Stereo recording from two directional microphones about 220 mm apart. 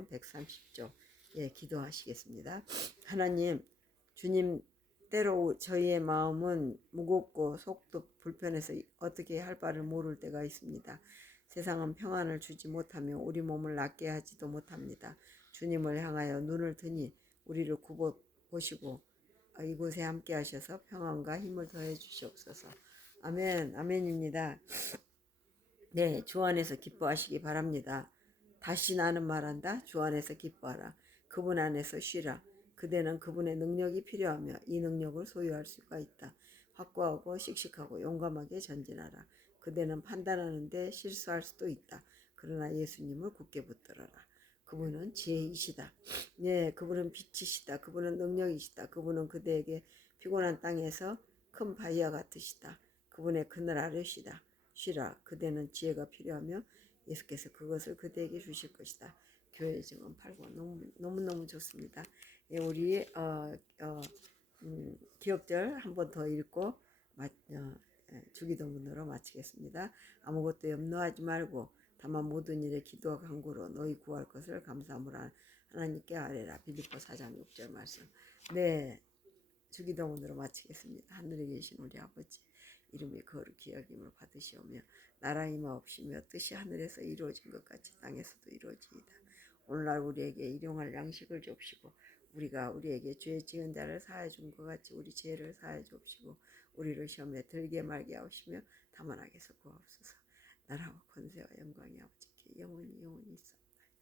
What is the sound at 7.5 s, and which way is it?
Speech, 10° right (ahead or behind).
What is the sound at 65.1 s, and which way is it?
Speech, 10° right (ahead or behind).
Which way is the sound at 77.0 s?
15° right (ahead or behind).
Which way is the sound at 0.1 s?
15° right (ahead or behind).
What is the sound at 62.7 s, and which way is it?
Speech, 10° right (ahead or behind).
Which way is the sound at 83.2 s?
15° right (ahead or behind).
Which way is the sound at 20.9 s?
10° right (ahead or behind).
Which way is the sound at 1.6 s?
15° right (ahead or behind).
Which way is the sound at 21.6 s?
15° right (ahead or behind).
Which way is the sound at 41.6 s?
10° right (ahead or behind).